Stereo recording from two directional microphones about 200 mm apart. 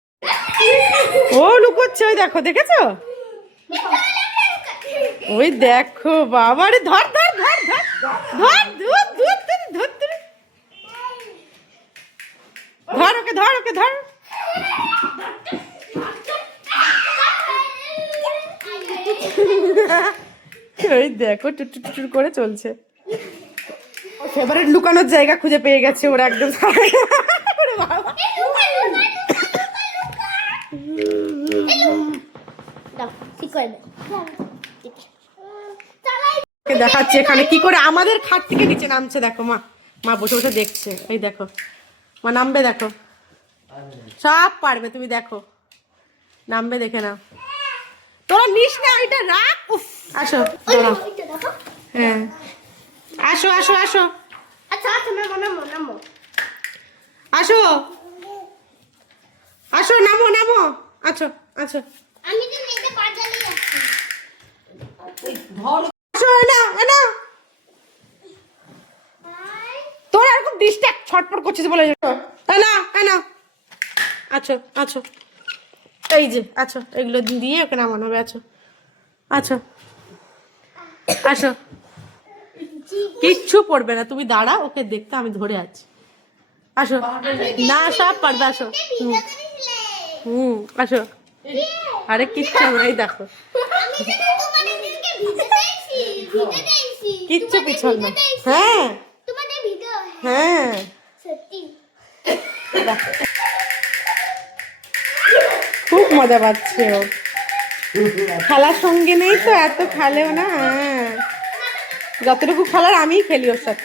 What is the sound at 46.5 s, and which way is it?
Speech, 15° left (ahead or behind).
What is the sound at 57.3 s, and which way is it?
Speech, 55° right (ahead or behind).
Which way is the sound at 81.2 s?
5° right (ahead or behind).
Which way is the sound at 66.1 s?
15° right (ahead or behind).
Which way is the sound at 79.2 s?
10° right (ahead or behind).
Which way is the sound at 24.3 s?
15° left (ahead or behind).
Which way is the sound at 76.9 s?
25° right (ahead or behind).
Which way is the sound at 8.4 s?
Centre (ahead or behind).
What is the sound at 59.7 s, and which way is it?
A woman's voice, 45° right (ahead or behind).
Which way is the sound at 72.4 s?
30° right (ahead or behind).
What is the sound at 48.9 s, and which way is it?
Speech, 55° left (ahead or behind).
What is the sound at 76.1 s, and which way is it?
A child's voice, 15° right (ahead or behind).